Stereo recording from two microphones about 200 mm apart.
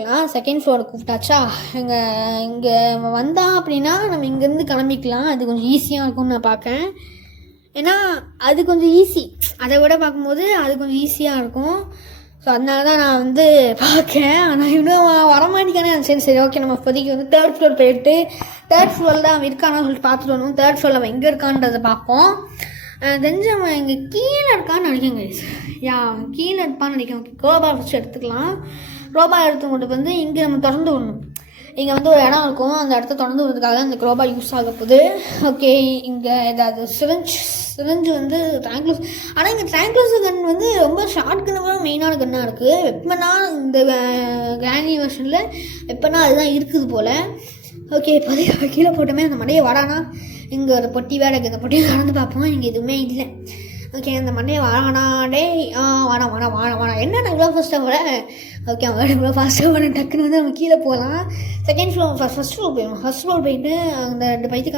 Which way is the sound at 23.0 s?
50° right (ahead or behind).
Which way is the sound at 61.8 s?
40° right (ahead or behind).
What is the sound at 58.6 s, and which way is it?
A woman's voice, 45° right (ahead or behind).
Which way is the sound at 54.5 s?
40° right (ahead or behind).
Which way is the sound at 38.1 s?
45° right (ahead or behind).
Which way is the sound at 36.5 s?
45° right (ahead or behind).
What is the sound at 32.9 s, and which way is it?
A child's voice, 40° right (ahead or behind).